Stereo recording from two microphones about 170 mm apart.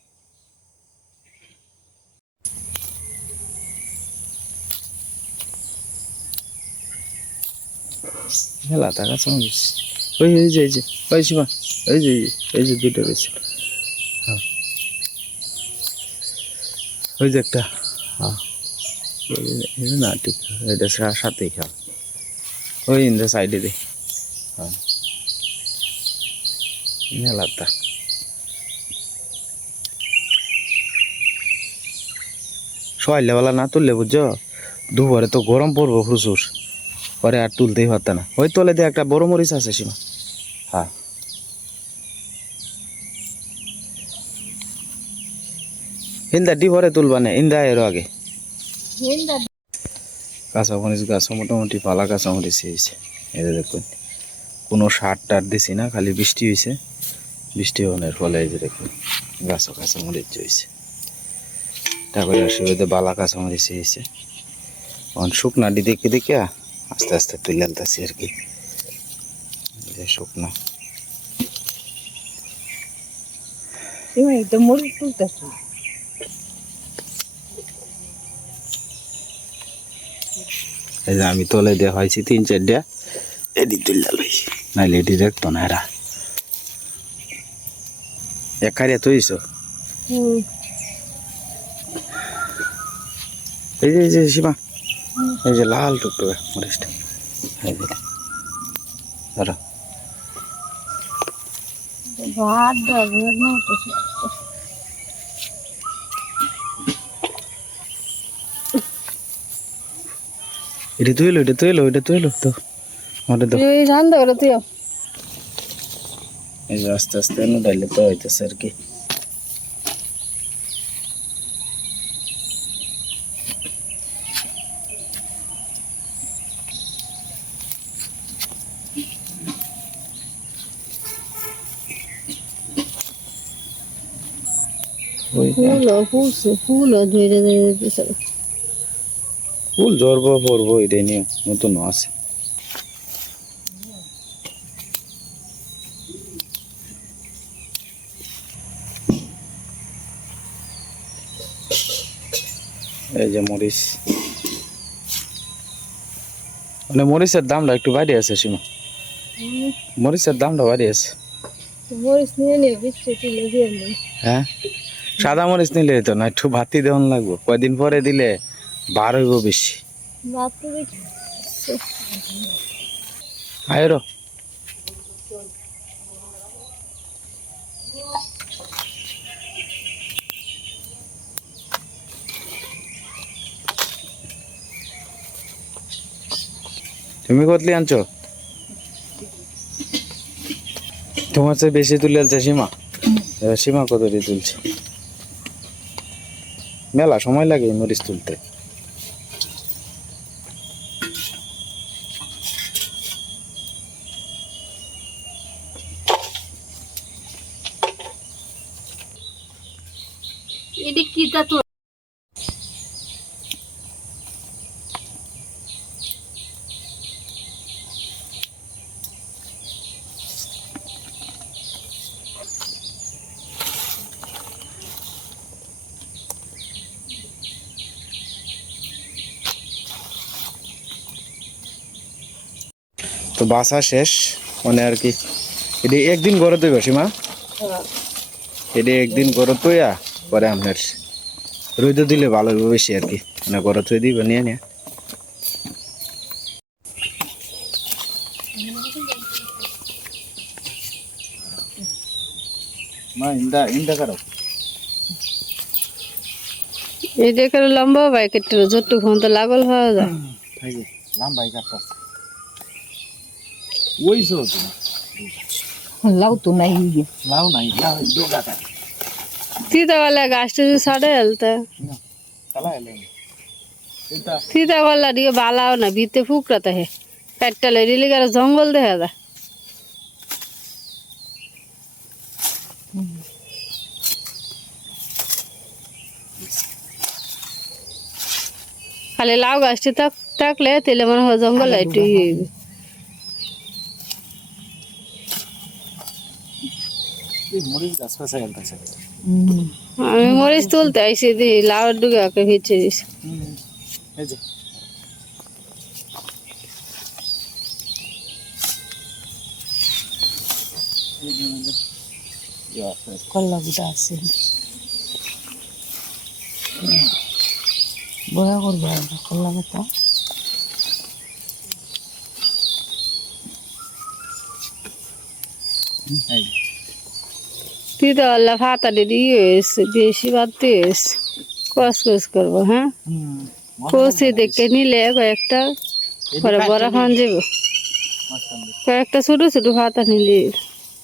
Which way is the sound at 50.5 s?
5° left (ahead or behind).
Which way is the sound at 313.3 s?
20° left (ahead or behind).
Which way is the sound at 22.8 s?
5° left (ahead or behind).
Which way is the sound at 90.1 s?
10° right (ahead or behind).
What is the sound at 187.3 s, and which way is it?
Speech, 5° left (ahead or behind).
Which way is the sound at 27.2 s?
5° right (ahead or behind).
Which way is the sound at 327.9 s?
10° left (ahead or behind).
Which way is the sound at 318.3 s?
45° left (ahead or behind).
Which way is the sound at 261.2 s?
15° left (ahead or behind).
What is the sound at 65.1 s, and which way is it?
Speech, centre (ahead or behind).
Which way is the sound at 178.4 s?
15° left (ahead or behind).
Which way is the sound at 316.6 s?
Centre (ahead or behind).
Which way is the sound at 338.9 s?
10° left (ahead or behind).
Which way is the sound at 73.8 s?
Centre (ahead or behind).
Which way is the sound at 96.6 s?
10° left (ahead or behind).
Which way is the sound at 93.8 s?
15° left (ahead or behind).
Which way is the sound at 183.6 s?
Centre (ahead or behind).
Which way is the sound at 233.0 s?
Centre (ahead or behind).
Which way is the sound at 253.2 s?
10° left (ahead or behind).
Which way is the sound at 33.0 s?
5° left (ahead or behind).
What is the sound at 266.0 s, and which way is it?
Speech, 35° left (ahead or behind).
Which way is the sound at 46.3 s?
10° left (ahead or behind).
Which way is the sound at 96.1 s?
5° right (ahead or behind).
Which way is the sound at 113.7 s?
20° left (ahead or behind).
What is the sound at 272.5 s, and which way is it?
Cricket, 10° left (ahead or behind).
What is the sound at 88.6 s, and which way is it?
Speech, 5° left (ahead or behind).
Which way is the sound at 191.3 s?
5° left (ahead or behind).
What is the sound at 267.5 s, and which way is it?
Speech, centre (ahead or behind).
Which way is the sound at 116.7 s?
10° left (ahead or behind).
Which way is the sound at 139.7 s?
5° left (ahead or behind).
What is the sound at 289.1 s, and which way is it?
Speech, 5° left (ahead or behind).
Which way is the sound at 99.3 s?
10° left (ahead or behind).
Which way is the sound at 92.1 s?
5° left (ahead or behind).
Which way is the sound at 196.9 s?
5° left (ahead or behind).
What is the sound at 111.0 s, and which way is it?
Speech, 5° left (ahead or behind).